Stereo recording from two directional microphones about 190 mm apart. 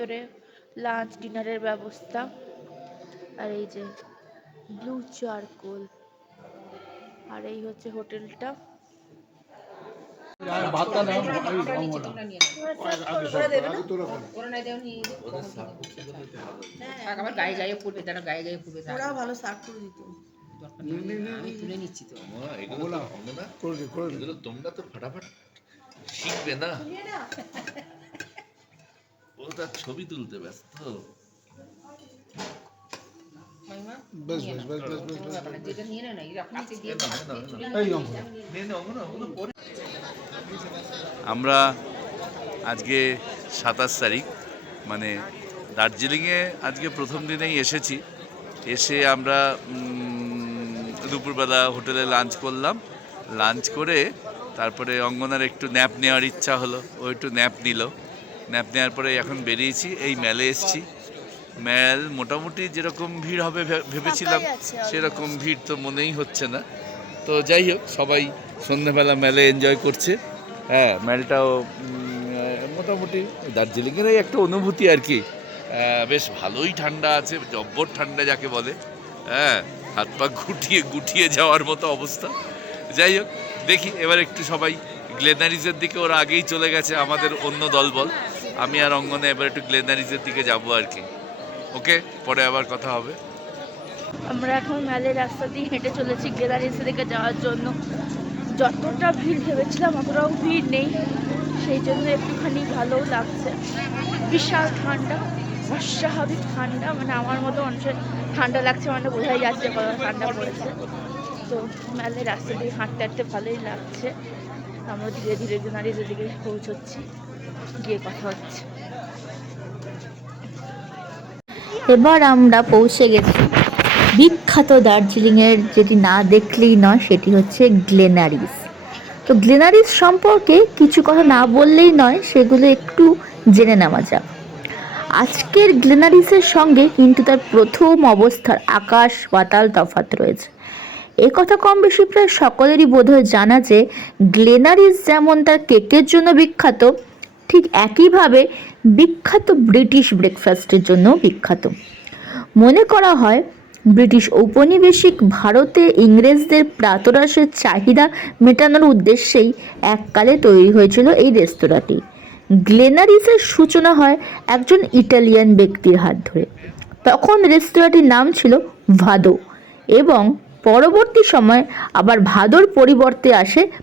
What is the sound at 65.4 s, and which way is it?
Speech, 20° right (ahead or behind).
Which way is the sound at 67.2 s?
45° right (ahead or behind).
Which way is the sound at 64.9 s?
15° right (ahead or behind).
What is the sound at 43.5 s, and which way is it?
A man's voice, 15° right (ahead or behind).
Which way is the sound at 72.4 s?
40° left (ahead or behind).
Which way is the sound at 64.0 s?
20° left (ahead or behind).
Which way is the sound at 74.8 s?
40° right (ahead or behind).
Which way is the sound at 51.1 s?
10° right (ahead or behind).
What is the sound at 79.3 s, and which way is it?
Speech, centre (ahead or behind).